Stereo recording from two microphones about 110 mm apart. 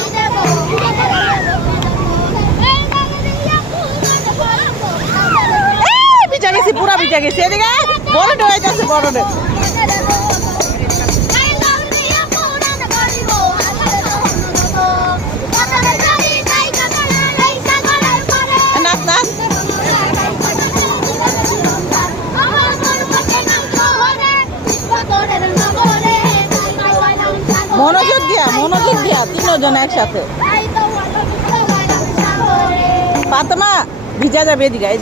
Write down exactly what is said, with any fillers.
ভিজা গেছি, পুরা ভিজা গেছি। এদিকে বড় হয়ে যাচ্ছে, বড় মনোযোগ দিয়া, মনোযোগ দিয়া তিনজন একসাথে। ফাতেমা ভিজা যাবে এদিকে।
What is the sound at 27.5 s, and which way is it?
Music, 35° left (ahead or behind).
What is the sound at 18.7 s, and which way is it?
Music, 10° left (ahead or behind).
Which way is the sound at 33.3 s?
20° left (ahead or behind).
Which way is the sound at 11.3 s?
55° left (ahead or behind).